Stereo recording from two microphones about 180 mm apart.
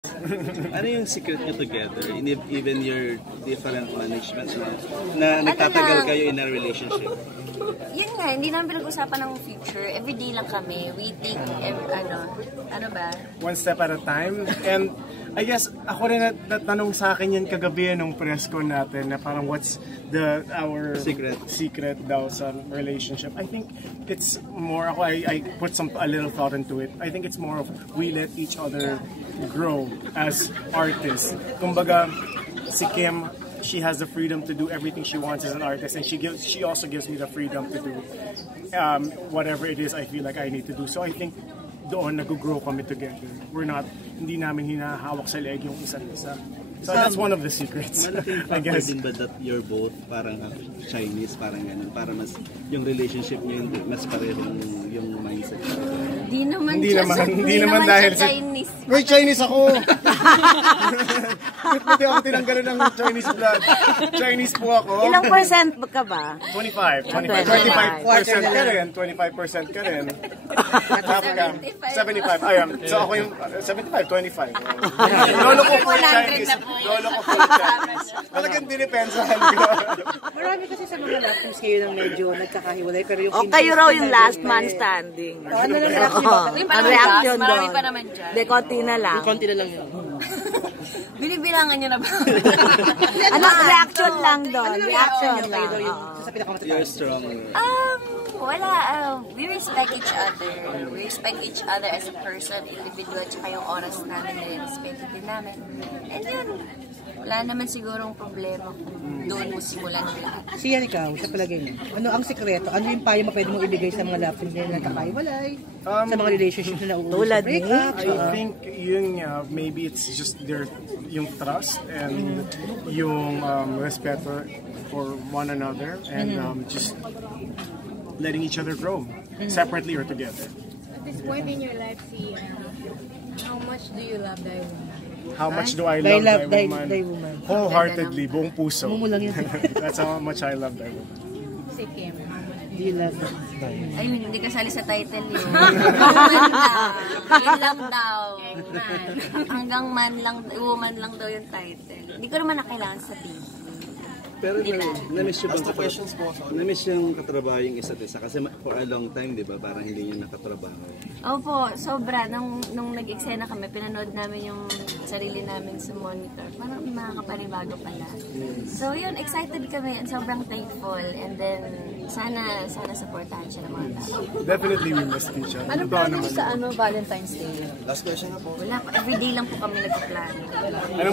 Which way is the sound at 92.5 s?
55° left (ahead or behind).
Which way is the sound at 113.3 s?
45° right (ahead or behind).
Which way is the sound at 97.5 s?
15° right (ahead or behind).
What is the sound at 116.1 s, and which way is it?
Speech, 55° right (ahead or behind).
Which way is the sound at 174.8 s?
30° left (ahead or behind).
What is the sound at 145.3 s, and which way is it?
Speech, 65° right (ahead or behind).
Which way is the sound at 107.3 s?
20° right (ahead or behind).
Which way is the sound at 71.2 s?
15° right (ahead or behind).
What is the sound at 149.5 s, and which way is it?
A woman's voice, 20° right (ahead or behind).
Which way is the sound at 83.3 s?
Centre (ahead or behind).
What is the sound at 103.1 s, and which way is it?
Speech, 15° right (ahead or behind).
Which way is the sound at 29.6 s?
10° left (ahead or behind).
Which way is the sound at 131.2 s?
65° right (ahead or behind).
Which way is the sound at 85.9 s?
10° left (ahead or behind).